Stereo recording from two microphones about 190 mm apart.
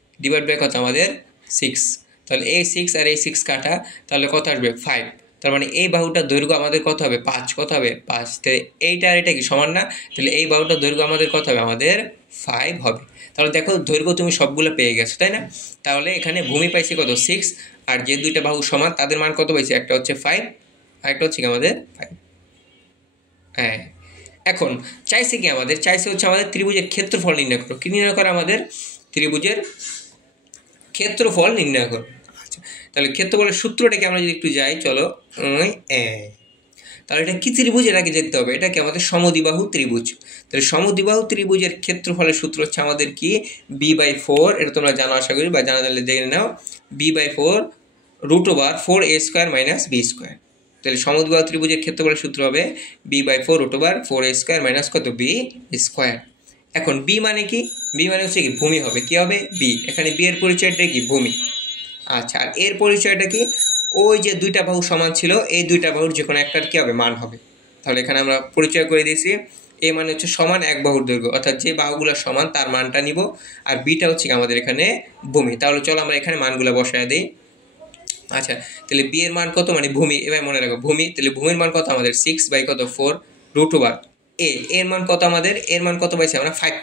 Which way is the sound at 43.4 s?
50° left (ahead or behind).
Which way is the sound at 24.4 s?
45° left (ahead or behind).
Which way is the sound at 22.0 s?
45° left (ahead or behind).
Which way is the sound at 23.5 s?
50° left (ahead or behind).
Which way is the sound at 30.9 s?
55° left (ahead or behind).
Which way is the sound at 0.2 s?
45° left (ahead or behind).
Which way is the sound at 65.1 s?
50° left (ahead or behind).